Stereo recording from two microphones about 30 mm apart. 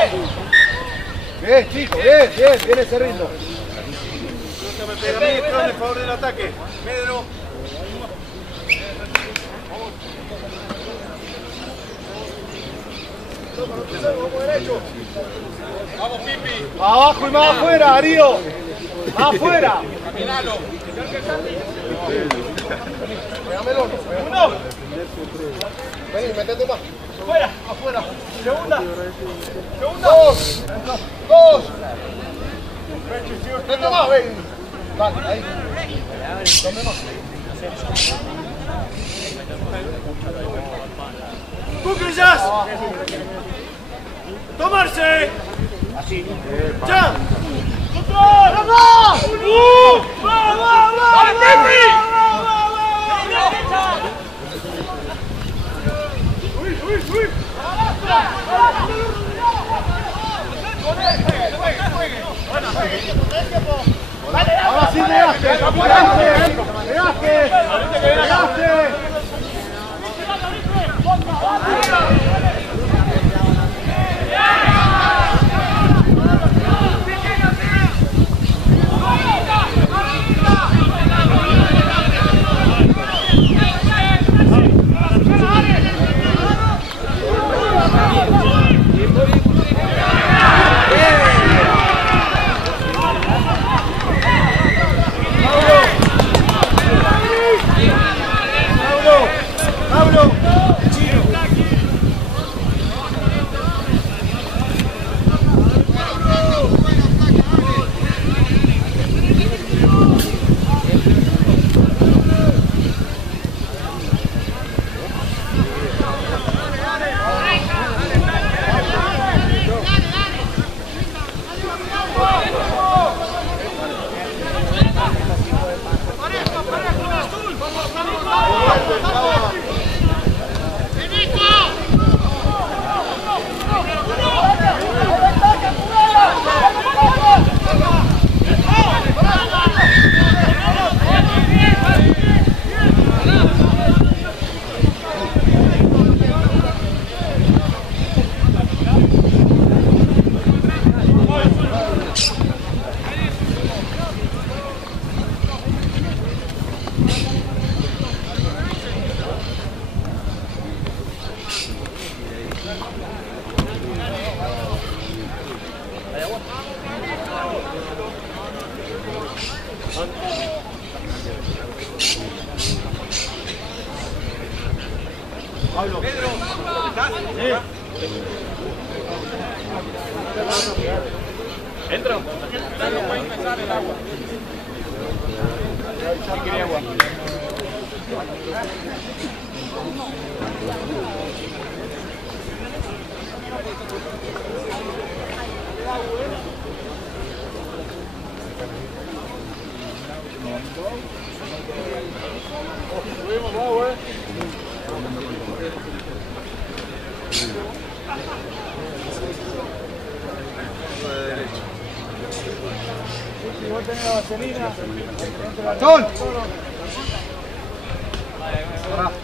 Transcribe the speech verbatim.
Bien, chico, bien, bien, bien ese ritmo. No me pega a mí, Tron, en favor del ataque. Pedro. Vamos derecho. Vamos, Pipi. Abajo y más afuera, Darío. Más afuera. Caminalo. Pégamelo. Uno. Vení, metete más. Afuera, afuera. Segunda. Segunda. Dos. Dos. Mete más, ven. Dale, ahí. Tome más. ¡Cuclillas! ¡Tomarse! Así. ¡Ya! ¡Control! ¡Vamos! ¡Uh! ¡Va, va, va! ¡Dale, Pepe! ¡Uy, uy, uy! Ahora sí, pegaste, pegaste, pegaste, pegaste. Pablo. Pedro, ¿estás? Sí. Entra. Ya no puede empezar el agua. Sí, quería agua. Subimos agua, eh. Si vos tenés la vaselina, ¡Sol!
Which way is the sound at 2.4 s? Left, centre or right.
Centre.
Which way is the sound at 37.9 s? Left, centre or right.
Left.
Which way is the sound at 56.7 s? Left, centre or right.
Centre.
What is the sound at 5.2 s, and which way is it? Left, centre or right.
A man's voice, centre.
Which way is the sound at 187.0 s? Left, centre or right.
Left.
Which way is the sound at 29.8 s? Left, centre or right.
Centre.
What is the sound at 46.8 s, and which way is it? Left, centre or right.
Speech, centre.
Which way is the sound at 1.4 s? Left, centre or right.
Right.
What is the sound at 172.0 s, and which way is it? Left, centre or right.
Squawk, centre.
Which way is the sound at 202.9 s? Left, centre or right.
Right.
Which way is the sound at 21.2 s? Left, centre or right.
Centre.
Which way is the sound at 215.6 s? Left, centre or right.
Right.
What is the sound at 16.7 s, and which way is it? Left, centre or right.
Speech, right.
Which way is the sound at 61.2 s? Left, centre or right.
Centre.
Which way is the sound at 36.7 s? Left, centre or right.
Centre.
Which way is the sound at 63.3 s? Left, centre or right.
Centre.